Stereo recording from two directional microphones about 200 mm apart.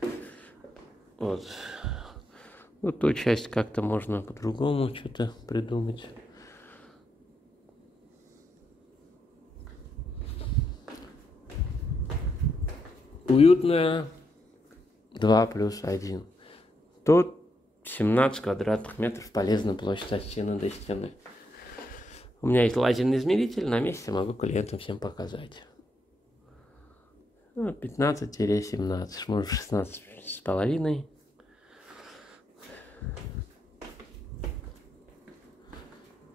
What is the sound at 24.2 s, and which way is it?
Speech, 35° left (ahead or behind).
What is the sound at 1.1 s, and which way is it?
Speech, centre (ahead or behind).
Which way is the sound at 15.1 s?
20° left (ahead or behind).